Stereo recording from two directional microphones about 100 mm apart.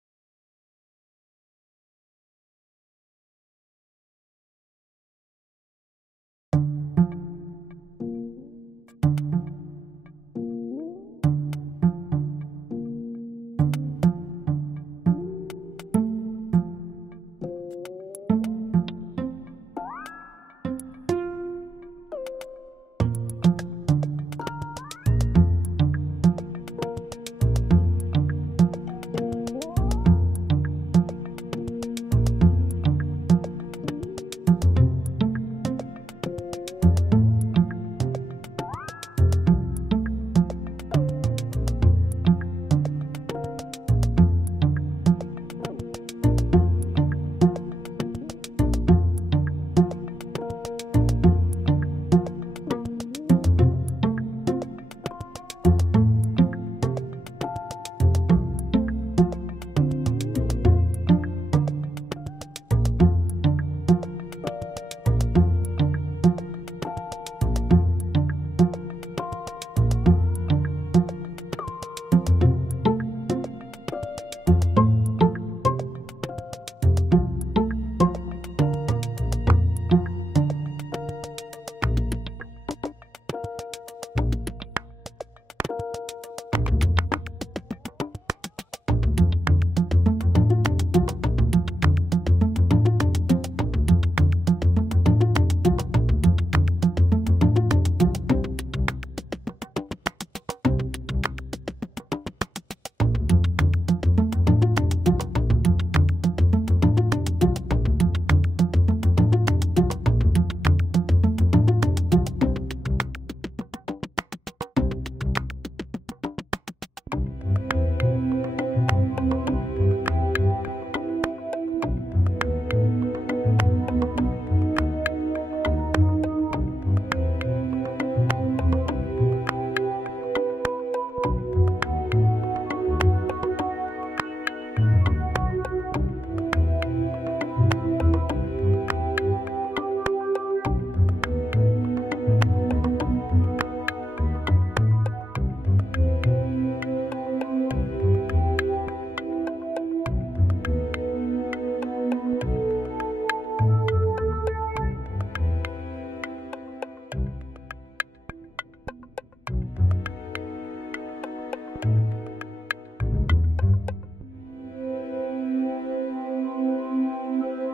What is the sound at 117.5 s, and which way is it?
Music, 15° right (ahead or behind).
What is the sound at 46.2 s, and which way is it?
Music, centre (ahead or behind).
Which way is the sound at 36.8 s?
Centre (ahead or behind).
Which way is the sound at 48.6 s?
Centre (ahead or behind).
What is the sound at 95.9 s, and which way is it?
Music, centre (ahead or behind).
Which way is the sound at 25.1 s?
5° right (ahead or behind).